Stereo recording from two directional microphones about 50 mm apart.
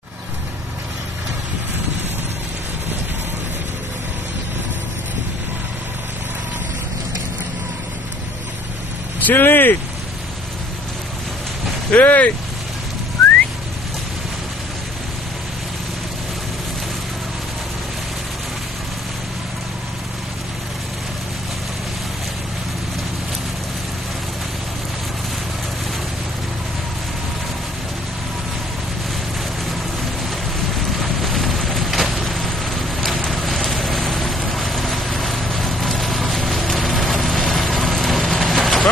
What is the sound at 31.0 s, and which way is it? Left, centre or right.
Vehicle, centre.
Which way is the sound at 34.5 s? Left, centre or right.
Centre.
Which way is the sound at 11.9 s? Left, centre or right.
Left.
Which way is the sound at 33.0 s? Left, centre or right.
Centre.